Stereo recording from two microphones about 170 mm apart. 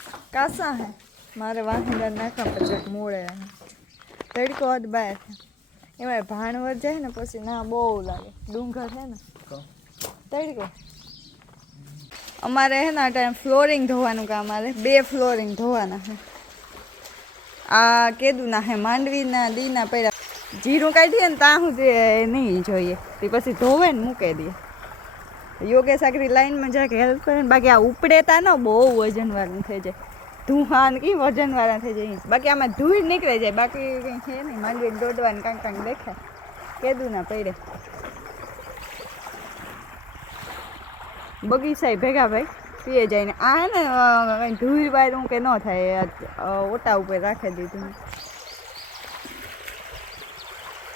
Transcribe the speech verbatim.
કાસા હે મારે વાંધા નાખા પછી મોડે તડકો જ બહાર એમાં ભાણવર જાય ને પછી ના બહુ લાગે ડુંગર છે ને તડકો અમારે હે ને આ ટાઈમ ફ્લોરિંગ ધોવાનું કામ આવે બે ફ્લોરિંગ ધોવાના છે આ કેદુના હે માંડવીના દીના પડ્યા જીરું કાઢીએ ને ત્યાં સુધી નહીં જોઈએ તે પછી ધોવે ને મૂકી દઈએ યોગેશ આખરી લાઈનમાં જાય કે હેલ્પ કરે ને બાકી આ ઉપડેતા ને બહુ વજનવાળું થઈ જાય ધુહાન કી વજનવાળા થઈ જાય બાકી આમાં ધૂળ નીકળી જાય બાકી કંઈ છે નહીં માંડવી દોડવાનું કાંક કાંક દેખાય કેદું ના પડે બગીચાય ભેગા ભાઈ પીએ જાય ને આ ને કંઈ ધૂળ વાળું કે ન થાય ઓટા ઉપર રાખી દીધું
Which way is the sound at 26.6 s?
50° left (ahead or behind).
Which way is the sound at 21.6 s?
35° left (ahead or behind).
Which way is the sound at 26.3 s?
30° left (ahead or behind).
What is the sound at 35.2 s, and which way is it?
Speech, 40° left (ahead or behind).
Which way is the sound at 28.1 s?
30° left (ahead or behind).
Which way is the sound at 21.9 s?
15° left (ahead or behind).